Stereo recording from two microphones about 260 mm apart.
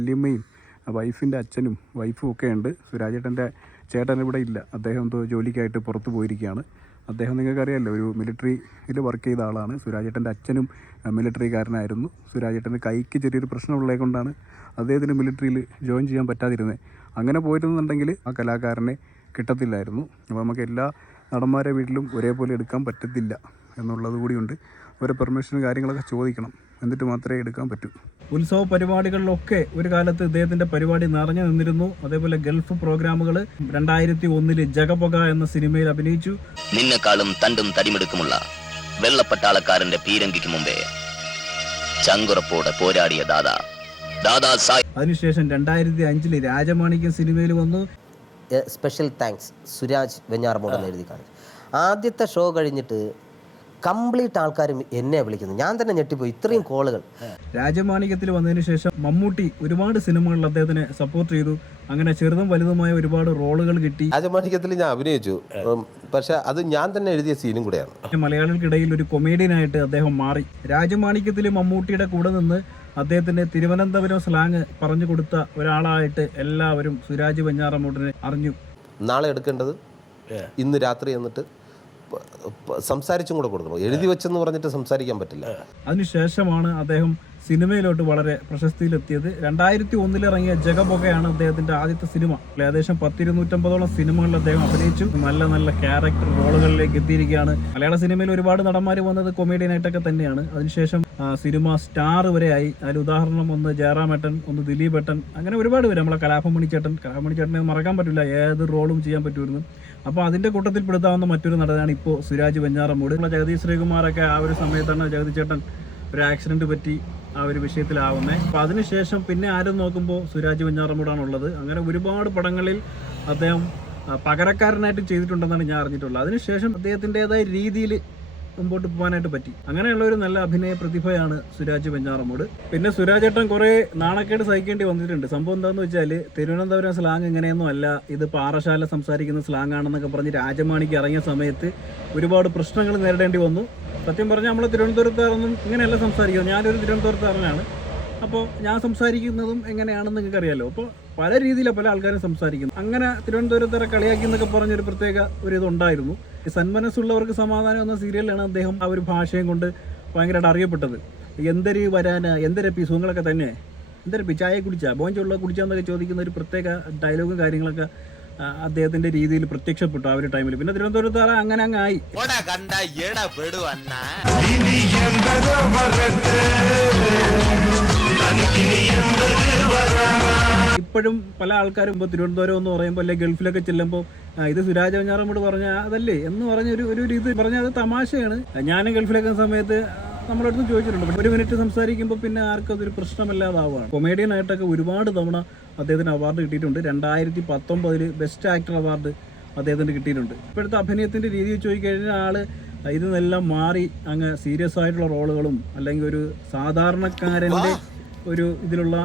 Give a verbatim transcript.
വല്യമ്മയും വൈഫിൻ്റെ അച്ഛനും വൈഫും ഒക്കെ ഉണ്ട്. സുരാജേട്ടൻ്റെ ചേട്ടൻ ഇവിടെ ഇല്ല, അദ്ദേഹം എന്തോ ജോലിക്കായിട്ട് പുറത്ത് പോയിരിക്കുകയാണ്. അദ്ദേഹം നിങ്ങൾക്കറിയാമല്ലോ, ഒരു മിലിറ്ററിയിൽ വർക്ക് ചെയ്ത ആളാണ്. സുരാജേട്ടൻ്റെ അച്ഛനും മിലിറ്ററിക്കാരനായിരുന്നു. സുരാജേട്ടന് കൈക്ക് ചെറിയൊരു പ്രശ്നമുള്ളത് കൊണ്ടാണ് അദ്ദേഹത്തിന് മിലിറ്ററിയിൽ ജോയിൻ ചെയ്യാൻ പറ്റാതിരുന്നത്. അങ്ങനെ പോയിരുന്നുണ്ടെങ്കിൽ ആ കലാകാരനെ കിട്ടത്തില്ലായിരുന്നു. അപ്പോൾ നമുക്ക് എല്ലാ നടന്മാരുടെ വീട്ടിലും ഒരേപോലെ എടുക്കാൻ പറ്റത്തില്ല എന്നുള്ളത് കൂടിയുണ്ട്. അവരെ പെർമിഷനും കാര്യങ്ങളൊക്കെ ചോദിക്കണം, എന്നിട്ട് മാത്രമേ എടുക്കാൻ പറ്റൂ. ഉത്സവ പരിപാടികളിലൊക്കെ ഒരു കാലത്ത് ഇദ്ദേഹത്തിൻ്റെ പരിപാടി നിറഞ്ഞു നിന്നിരുന്നു. അതേപോലെ ഗൾഫ് പ്രോഗ്രാമുകൾ രണ്ടായിരത്തി ഒന്നില് ജഗപൊക എന്ന സിനിമയിൽ അഭിനയിച്ചു. നിന്നെക്കാളും തണ്ടും തടിമെടുക്കുമുള്ള വെള്ളപ്പട്ടാളക്കാരന്റെ പീരങ്കിക്ക് മുമ്പേ ചങ്കുറപ്പോടെ പോരാടിയ ദാദാ ദാദാ സാഹിബ്. അതിനുശേഷം രണ്ടായിരത്തി അഞ്ചില് രാജമാണിക്യം സിനിമയിൽ വന്നു. സ്പെഷ്യൽ താങ്ക്സ് സുരാജ് വെഞ്ഞാറമൂട് എന്ന് എഴുതി കാണിച്ചു. ആദ്യത്തെ ഷോ കഴിഞ്ഞിട്ട് കംപ്ലീറ്റ് ആൾക്കാരും എന്നെ വിളിക്കുന്നു. ഞാൻ തന്നെ ഞെട്ടിപ്പോയി, ഇത്രയും കോളുകൾ. രാജമാണിക്യത്തിൽ വന്നതിന് ശേഷം മമ്മൂട്ടി ഒരുപാട് സിനിമകളിൽ അദ്ദേഹത്തിനെ സപ്പോർട്ട് ചെയ്തു. അങ്ങനെ ചെറുതും വലുതുമായ ഒരുപാട് റോളുകൾ കിട്ടി. രാജമാണിക്യത്തിൽ ഞാൻ അഭിനയിച്ചു, പക്ഷെ അത് ഞാൻ തന്നെ എഴുതിയ സീനും കൂടെയാണ്. മലയാളികൾക്കിടയിൽ ഒരു കൊമേഡിയനായിട്ട് അദ്ദേഹം മാറി. രാജമാണിക്യത്തിൽ മമ്മൂട്ടിയുടെ കൂടെ നിന്ന് അദ്ദേഹത്തിന്റെ തിരുവനന്തപുരം സ്ലാങ് പറഞ്ഞു കൊടുത്ത ഒരാളായിട്ട് എല്ലാവരും സുരാജ് വെഞ്ഞാറമൂടിനെ അറിഞ്ഞു. നാളെ എടുക്കേണ്ടത് ഇന്ന് രാത്രി എന്നിട്ട് സംസാരിച്ചും കൂടെ കൊടുക്കണം. എഴുതി വെച്ചെന്ന് പറഞ്ഞിട്ട് സംസാരിക്കാൻ പറ്റില്ല. അതിനുശേഷമാണ് അദ്ദേഹം സിനിമയിലോട്ട് വളരെ പ്രശസ്തിയിലെത്തിയത്. രണ്ടായിരത്തി ഒന്നിൽ ഇറങ്ങിയ ജഗപൊകയാണ് അദ്ദേഹത്തിന്റെ ആദ്യത്തെ സിനിമ. ഏകദേശം പത്തിരുന്നൂറ്റമ്പതോളം സിനിമകളിൽ അദ്ദേഹം അഭിനയിച്ചു. നല്ല നല്ല ക്യാരക്ടർ റോളുകളിലേക്ക് എത്തിയിരിക്കുകയാണ്. മലയാള സിനിമയിൽ ഒരുപാട് നടന്മാർ വന്നത് കൊമേഡിയനായിട്ടൊക്കെ തന്നെയാണ്. അതിനുശേഷം സിനിമ സ്റ്റാർ വരെയായി. അതിൽ ഉദാഹരണം ഒന്ന് ജയറാമേട്ടൻ, ഒന്ന് ദിലീപേട്ടൻ, അങ്ങനെ ഒരുപാട് പേര്. നമ്മളെ കലാഭവൻ മണിച്ചേട്ടൻ കലാഭവൻ മണിച്ചേട്ടനെ മറക്കാൻ പറ്റില്ല, ഏത് റോളും ചെയ്യാൻ പറ്റുമായിരുന്നു. അപ്പോൾ അതിൻ്റെ കൂട്ടത്തിൽ പെടുത്താവുന്ന മറ്റൊരു നടനാണ് ഇപ്പോൾ സുരാജ് വെഞ്ഞാറമൂട്. ജഗദീഷ് ശ്രീകുമാറൊക്കെ ആ ഒരു സമയത്താണ് ജഗദീഷ് ചേട്ടൻ ഒരു ആക്സിഡൻറ്റ് പറ്റി ആ ഒരു വിഷയത്തിലാവുന്നത്. അപ്പോൾ അതിനുശേഷം പിന്നെ ആരും നോക്കുമ്പോൾ സുരാജ് വെഞ്ഞാറമൂടാണുള്ളത്. അങ്ങനെ ഒരുപാട് പടങ്ങളിൽ അദ്ദേഹം പകരക്കാരനായിട്ട് ചെയ്തിട്ടുണ്ടെന്നാണ് ഞാൻ അറിഞ്ഞിട്ടുള്ളത്. അതിനുശേഷം അദ്ദേഹത്തിൻ്റെതായ രീതിയിൽ മുമ്പോട്ട് പോകാനായിട്ട് പറ്റി. അങ്ങനെയുള്ള ഒരു നല്ല അഭിനയ പ്രതിഭയാണ് സുരാജ് വെഞ്ഞാറമൂട്. പിന്നെ സുരാജേട്ടൻ കുറേ നാണക്കേട് സഹിക്കേണ്ടി വന്നിട്ടുണ്ട്. സംഭവം എന്താണെന്ന് വെച്ചാൽ തിരുവനന്തപുരം സ്ലാങ് ഇങ്ങനെയൊന്നും അല്ല, ഇത് പാറശാല സംസാരിക്കുന്ന സ്ലാങ് ആണെന്നൊക്കെ പറഞ്ഞ് രാജമാണിക്ക് ഇറങ്ങിയ സമയത്ത് ഒരുപാട് പ്രശ്നങ്ങൾ നേരിടേണ്ടി വന്നു. സത്യം പറഞ്ഞാൽ നമ്മൾ തിരുവനന്തപുരത്തുകാരൊന്നും ഇങ്ങനെയല്ല സംസാരിക്കുന്നത്. ഞാനൊരു തിരുവനന്തപുരത്തുകാരനാണ്. അപ്പോൾ ഞാൻ സംസാരിക്കുന്നതും എങ്ങനെയാണെന്ന് നിങ്ങൾക്ക് അറിയാമല്ലോ. അപ്പോൾ പല രീതിയിലാണ് പല ആൾക്കാരും സംസാരിക്കുന്നത്. അങ്ങനെ തിരുവനന്തപുരത്തറെ കളിയാക്കി എന്നൊക്കെ പറഞ്ഞൊരു പ്രത്യേക ഒരു ഇതുണ്ടായിരുന്നു. ഈ സന്മനസ്സുള്ളവർക്ക് സമാധാനം എന്ന സീരിയലിലാണ് അദ്ദേഹം ആ ഒരു ഭാഷയും കൊണ്ട് ഭയങ്കരമായിട്ട് അറിയപ്പെട്ടത്. എന്തൊരു വരാനാ, എന്തൊരപ്പി സുഖങ്ങളൊക്കെ തന്നെ, എന്തൊരപ്പി ചായ കുടിച്ചാൽ ബോഞ്ചുള്ള കുടിച്ചാന്നൊക്കെ ചോദിക്കുന്ന ഒരു പ്രത്യേക ഡയലോഗും കാര്യങ്ങളൊക്കെ അദ്ദേഹത്തിന്റെ രീതിയിൽ പ്രത്യക്ഷപ്പെട്ടു ആ ഒരു ടൈമിൽ. പിന്നെ തിരുവനന്തപുരത്ത് അങ്ങനെ അങ്ങ് ആയി. ഇപ്പോഴും പല ആൾക്കാരും ഇപ്പോൾ തിരുവനന്തപുരം എന്ന് പറയുമ്പോൾ അല്ലെങ്കിൽ ഗൾഫിലൊക്കെ ചെല്ലുമ്പോൾ ഇത് സുരാജ് വെഞ്ഞാറമൂട് പറഞ്ഞാൽ അതല്ലേ എന്ന് പറഞ്ഞൊരു ഒരു ഇത് പറഞ്ഞാൽ അത് തമാശയാണ്. ഞാനും ഗൾഫിലൊക്കെ സമയത്ത് നമ്മളടുത്ത് ചോദിച്ചിട്ടുണ്ട്. ഒരു മിനിറ്റ് സംസാരിക്കുമ്പോൾ പിന്നെ ആർക്കും അതൊരു പ്രശ്നമല്ലാതാവുകയാണ്. കൊമേഡിയനായിട്ടൊക്കെ ഒരുപാട് തവണ അദ്ദേഹത്തിന് അവാർഡ് കിട്ടിയിട്ടുണ്ട്. രണ്ടായിരത്തി പത്തൊമ്പതിൽ ബെസ്റ്റ് ആക്ടർ അവാർഡ് അദ്ദേഹത്തിന് കിട്ടിയിട്ടുണ്ട്. ഇപ്പോഴത്തെ അഭിനയത്തിൻ്റെ രീതി ചോദിക്കഴിഞ്ഞാൽ ആള് ഇതിനെല്ലാം മാറി അങ്ങ് സീരിയസ് ആയിട്ടുള്ള റോളുകളും അല്ലെങ്കിൽ ഒരു സാധാരണക്കാരൻ്റെ ഒരു ഇതിലുള്ള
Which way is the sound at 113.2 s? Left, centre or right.
Right.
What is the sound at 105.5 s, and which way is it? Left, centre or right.
Speech, centre.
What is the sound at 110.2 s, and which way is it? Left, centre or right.
Speech, centre.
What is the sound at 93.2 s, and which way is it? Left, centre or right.
Speech, centre.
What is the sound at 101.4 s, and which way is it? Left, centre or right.
Speech, centre.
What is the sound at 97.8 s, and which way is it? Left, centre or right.
Speech, centre.